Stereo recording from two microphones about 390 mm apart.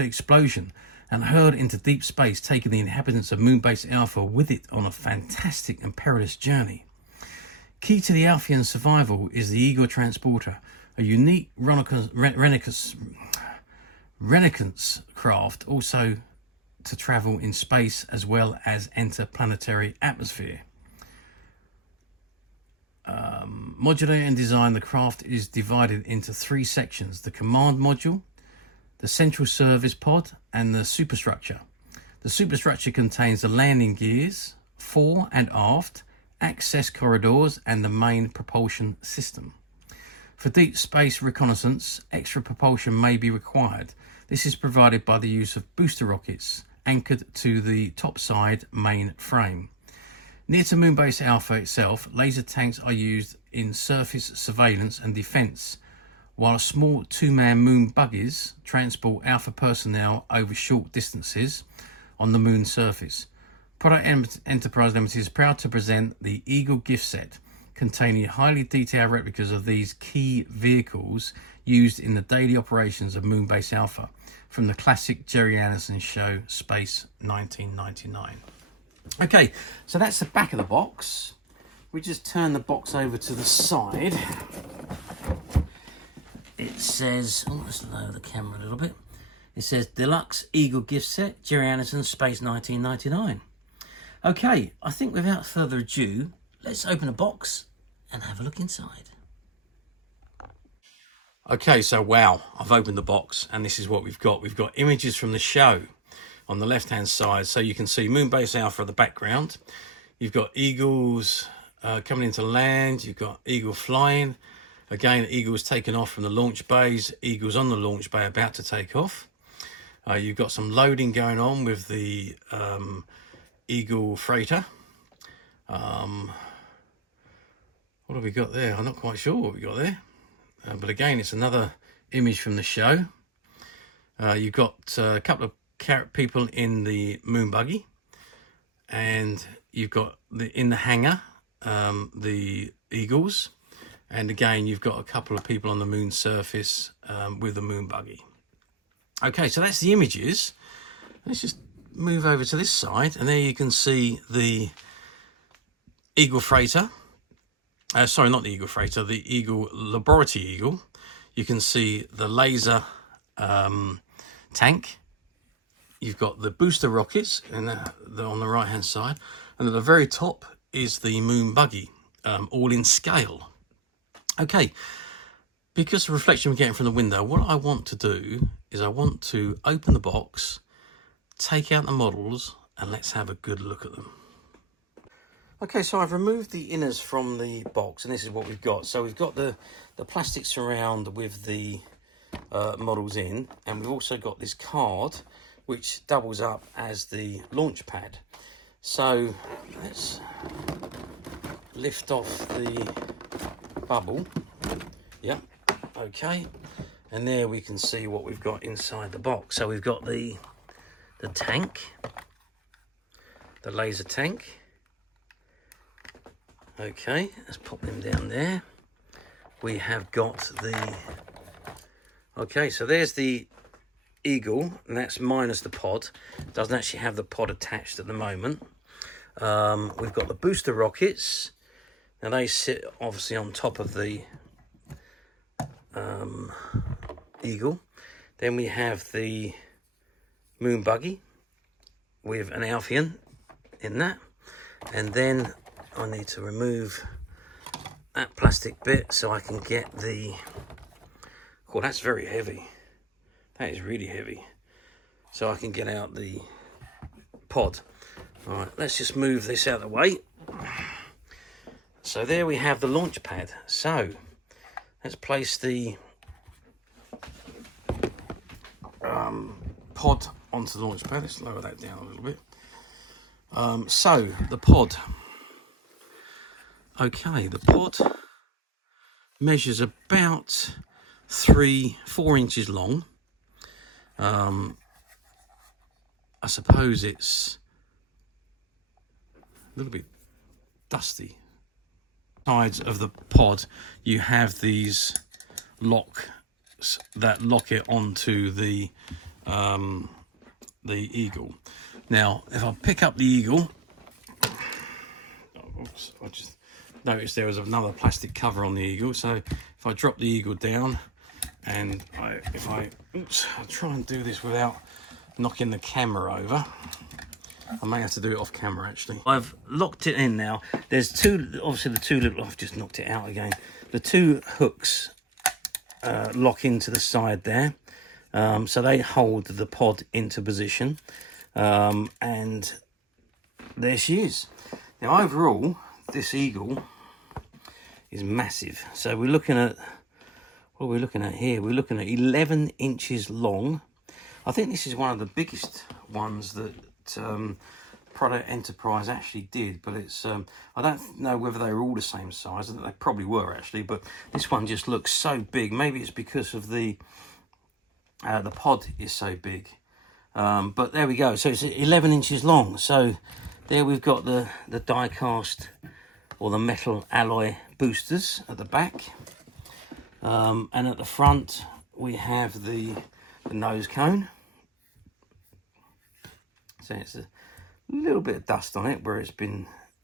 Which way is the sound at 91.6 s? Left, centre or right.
Centre.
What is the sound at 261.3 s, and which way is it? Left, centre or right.
Speech, centre.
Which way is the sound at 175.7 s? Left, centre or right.
Centre.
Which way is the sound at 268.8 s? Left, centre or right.
Centre.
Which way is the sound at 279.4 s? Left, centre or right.
Centre.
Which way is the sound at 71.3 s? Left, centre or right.
Right.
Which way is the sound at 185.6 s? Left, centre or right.
Centre.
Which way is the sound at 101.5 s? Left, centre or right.
Centre.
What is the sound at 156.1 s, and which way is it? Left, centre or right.
Speech, centre.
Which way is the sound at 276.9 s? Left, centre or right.
Centre.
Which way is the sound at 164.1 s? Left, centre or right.
Centre.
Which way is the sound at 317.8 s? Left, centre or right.
Centre.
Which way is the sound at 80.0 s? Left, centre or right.
Centre.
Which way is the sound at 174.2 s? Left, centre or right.
Centre.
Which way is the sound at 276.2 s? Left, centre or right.
Centre.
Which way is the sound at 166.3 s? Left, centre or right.
Centre.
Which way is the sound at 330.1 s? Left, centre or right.
Centre.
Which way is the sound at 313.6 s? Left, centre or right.
Centre.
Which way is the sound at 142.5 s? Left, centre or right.
Right.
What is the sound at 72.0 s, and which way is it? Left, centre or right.
Speech, right.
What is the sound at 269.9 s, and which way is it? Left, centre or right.
Speech, centre.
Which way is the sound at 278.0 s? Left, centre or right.
Centre.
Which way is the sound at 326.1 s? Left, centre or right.
Centre.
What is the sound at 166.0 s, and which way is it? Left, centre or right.
Speech, centre.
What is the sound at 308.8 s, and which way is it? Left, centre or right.
Speech, centre.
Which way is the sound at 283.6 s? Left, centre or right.
Centre.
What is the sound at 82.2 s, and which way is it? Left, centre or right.
Speech, centre.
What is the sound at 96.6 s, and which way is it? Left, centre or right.
Speech, centre.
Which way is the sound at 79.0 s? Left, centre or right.
Centre.